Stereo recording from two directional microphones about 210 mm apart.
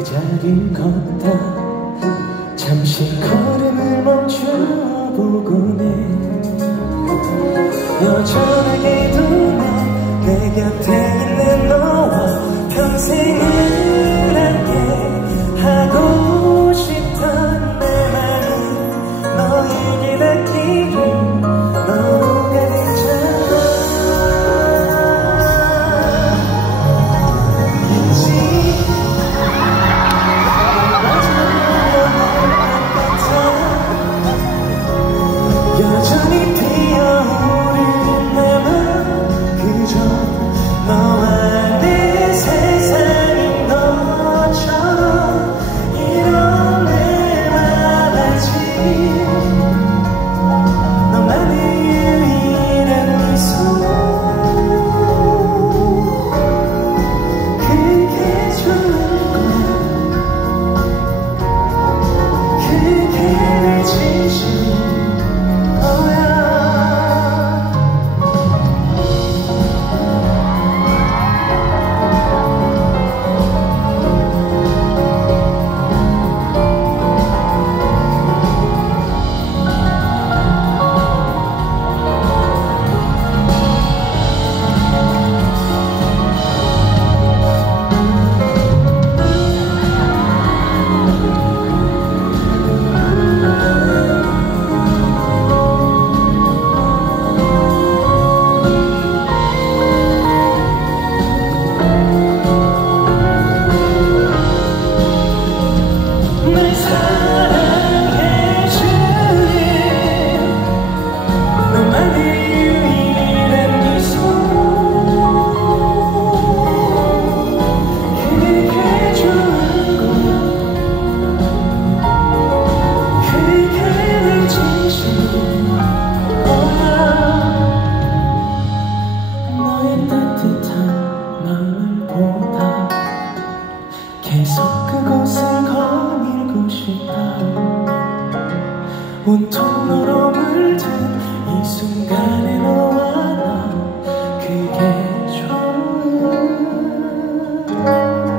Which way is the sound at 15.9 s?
10° left (ahead or behind).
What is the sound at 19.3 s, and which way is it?
Music, 10° left (ahead or behind).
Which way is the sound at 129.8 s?
20° left (ahead or behind).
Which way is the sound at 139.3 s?
20° left (ahead or behind).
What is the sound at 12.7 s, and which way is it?
Music, 10° left (ahead or behind).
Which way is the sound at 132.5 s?
20° left (ahead or behind).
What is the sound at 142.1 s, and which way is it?
Music, 20° left (ahead or behind).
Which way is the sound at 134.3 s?
20° left (ahead or behind).